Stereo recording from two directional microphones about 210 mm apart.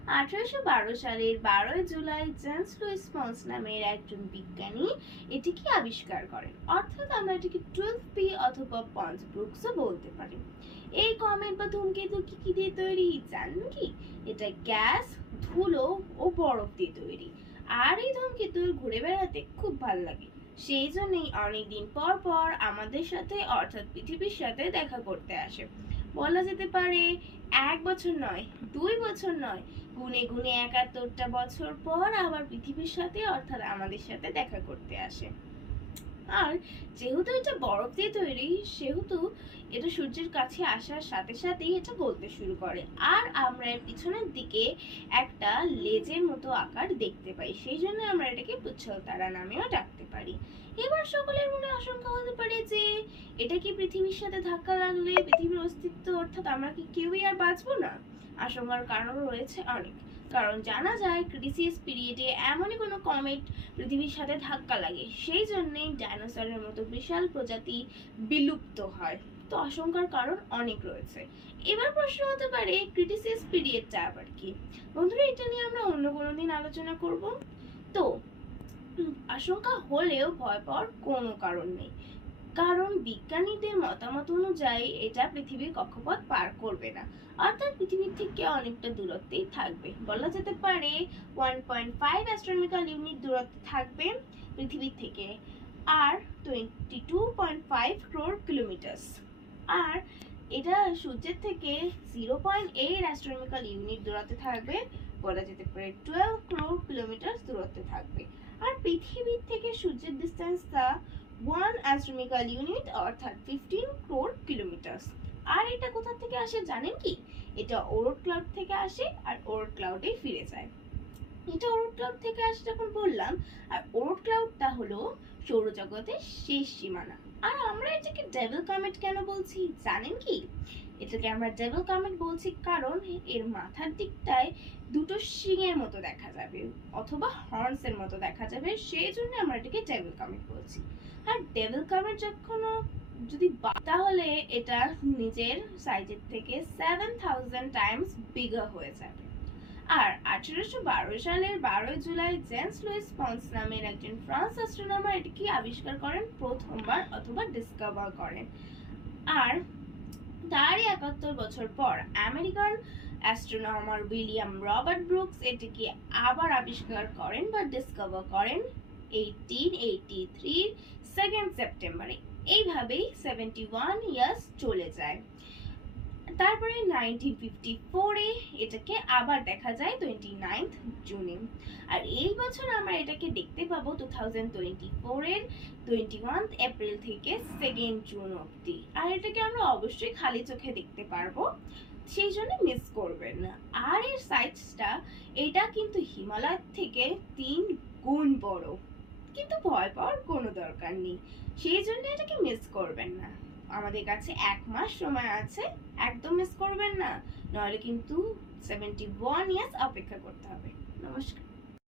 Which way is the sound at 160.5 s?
20° right (ahead or behind).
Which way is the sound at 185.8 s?
20° right (ahead or behind).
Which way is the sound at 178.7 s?
20° right (ahead or behind).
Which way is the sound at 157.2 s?
20° right (ahead or behind).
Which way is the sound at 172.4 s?
20° right (ahead or behind).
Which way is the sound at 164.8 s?
20° right (ahead or behind).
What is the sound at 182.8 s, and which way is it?
A woman's voice, 20° right (ahead or behind).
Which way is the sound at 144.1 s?
20° right (ahead or behind).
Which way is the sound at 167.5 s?
20° right (ahead or behind).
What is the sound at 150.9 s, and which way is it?
A woman's voice, 20° right (ahead or behind).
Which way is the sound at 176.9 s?
20° right (ahead or behind).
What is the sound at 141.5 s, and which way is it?
A woman's voice, 20° right (ahead or behind).